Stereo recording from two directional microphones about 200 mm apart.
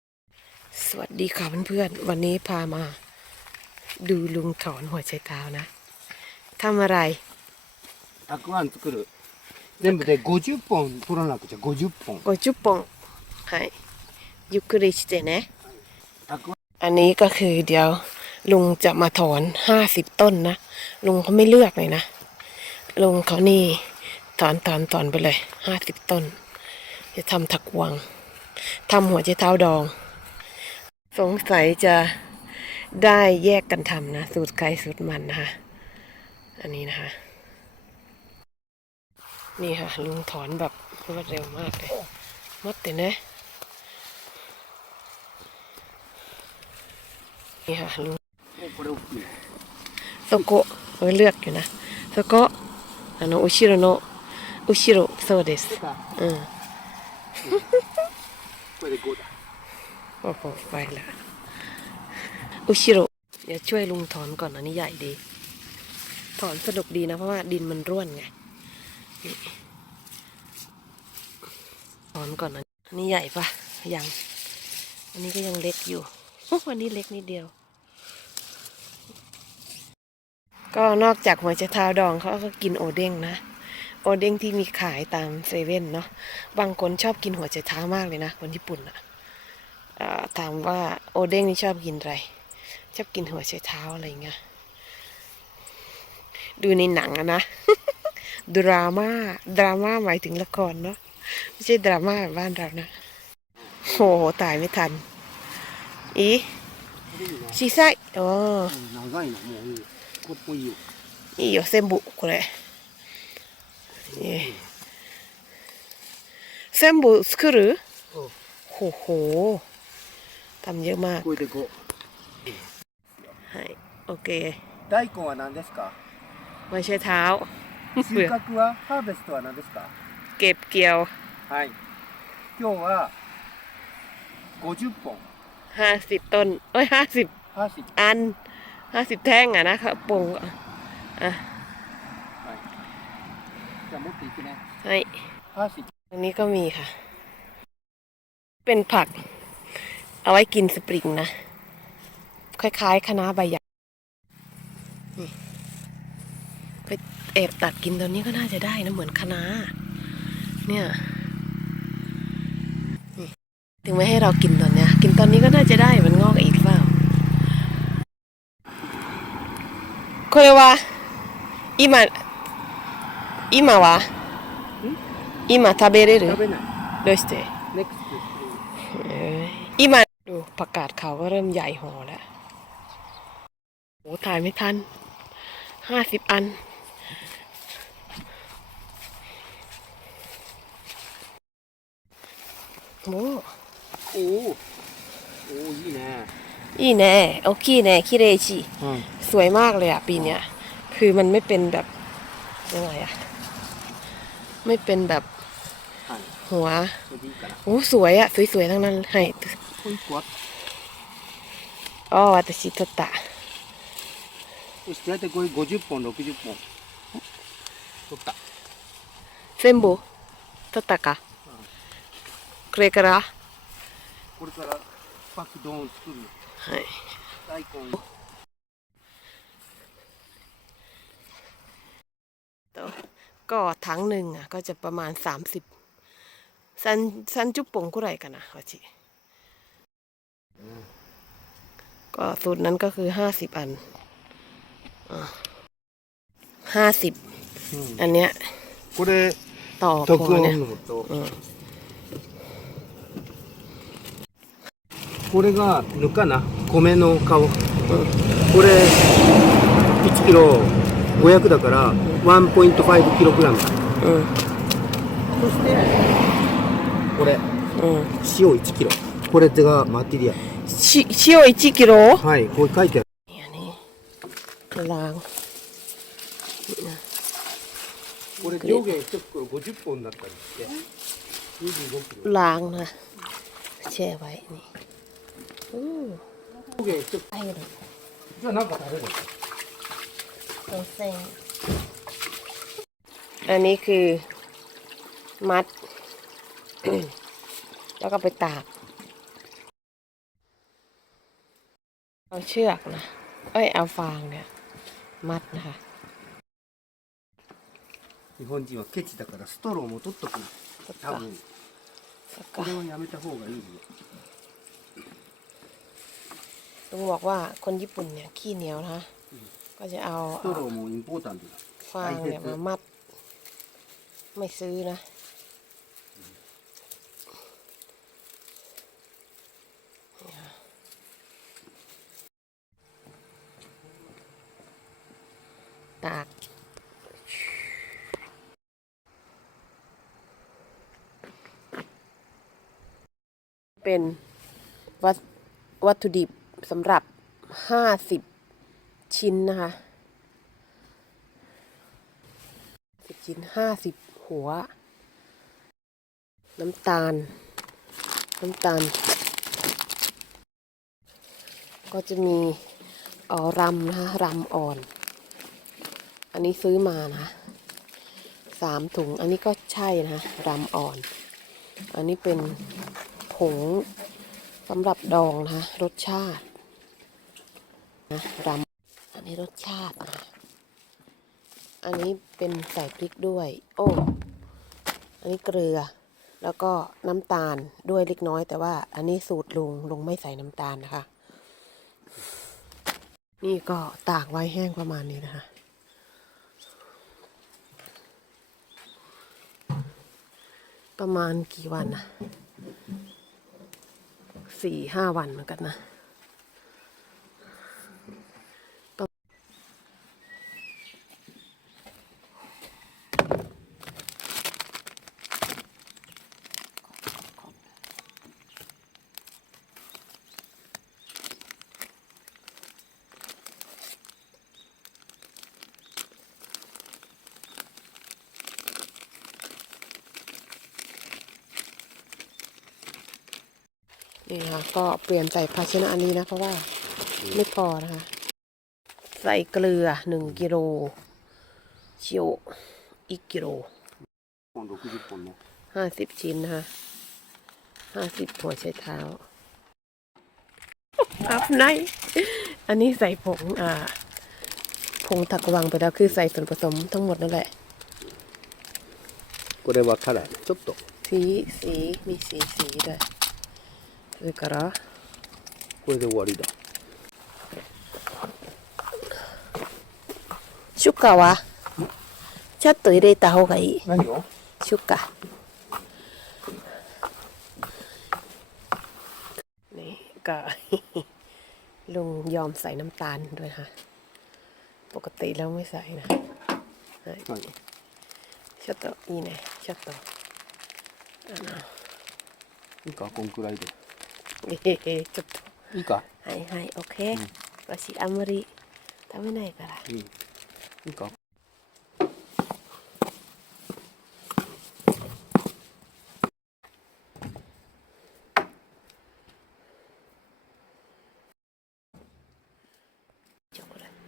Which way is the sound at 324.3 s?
5° left (ahead or behind).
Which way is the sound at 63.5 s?
10° right (ahead or behind).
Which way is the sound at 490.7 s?
5° right (ahead or behind).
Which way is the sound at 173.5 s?
Centre (ahead or behind).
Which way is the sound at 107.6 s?
5° right (ahead or behind).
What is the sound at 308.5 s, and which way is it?
Speech, 20° left (ahead or behind).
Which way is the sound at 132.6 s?
Centre (ahead or behind).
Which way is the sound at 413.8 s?
Centre (ahead or behind).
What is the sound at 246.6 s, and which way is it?
Speech, 5° right (ahead or behind).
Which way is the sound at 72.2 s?
15° left (ahead or behind).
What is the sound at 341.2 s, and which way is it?
Walk, centre (ahead or behind).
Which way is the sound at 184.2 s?
Centre (ahead or behind).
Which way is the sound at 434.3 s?
20° left (ahead or behind).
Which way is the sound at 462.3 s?
25° left (ahead or behind).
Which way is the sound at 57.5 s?
5° right (ahead or behind).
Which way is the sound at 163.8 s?
5° left (ahead or behind).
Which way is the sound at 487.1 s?
20° left (ahead or behind).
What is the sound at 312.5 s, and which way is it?
Speech, centre (ahead or behind).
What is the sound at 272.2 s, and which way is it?
Speech, 20° left (ahead or behind).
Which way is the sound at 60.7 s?
Centre (ahead or behind).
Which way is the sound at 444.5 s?
10° left (ahead or behind).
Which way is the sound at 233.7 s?
Centre (ahead or behind).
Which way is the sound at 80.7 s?
10° right (ahead or behind).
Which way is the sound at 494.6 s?
10° left (ahead or behind).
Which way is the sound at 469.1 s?
20° left (ahead or behind).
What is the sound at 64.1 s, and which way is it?
Speech, 10° left (ahead or behind).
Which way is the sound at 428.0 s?
Centre (ahead or behind).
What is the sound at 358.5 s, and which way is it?
Speech, 15° left (ahead or behind).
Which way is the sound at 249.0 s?
20° left (ahead or behind).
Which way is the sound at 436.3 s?
30° right (ahead or behind).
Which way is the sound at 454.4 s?
25° left (ahead or behind).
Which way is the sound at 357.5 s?
25° left (ahead or behind).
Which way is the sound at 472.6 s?
20° left (ahead or behind).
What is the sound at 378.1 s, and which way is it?
Speech, 20° left (ahead or behind).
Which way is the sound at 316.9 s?
5° left (ahead or behind).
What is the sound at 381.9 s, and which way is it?
Speech, 20° left (ahead or behind).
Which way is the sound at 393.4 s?
10° left (ahead or behind).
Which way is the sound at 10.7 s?
10° right (ahead or behind).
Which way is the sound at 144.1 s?
45° right (ahead or behind).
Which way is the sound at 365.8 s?
20° left (ahead or behind).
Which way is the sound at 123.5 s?
Centre (ahead or behind).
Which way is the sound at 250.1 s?
Centre (ahead or behind).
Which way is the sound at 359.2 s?
25° left (ahead or behind).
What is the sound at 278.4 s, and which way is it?
Speech, 35° right (ahead or behind).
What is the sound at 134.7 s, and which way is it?
Speech, centre (ahead or behind).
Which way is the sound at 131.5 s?
15° right (ahead or behind).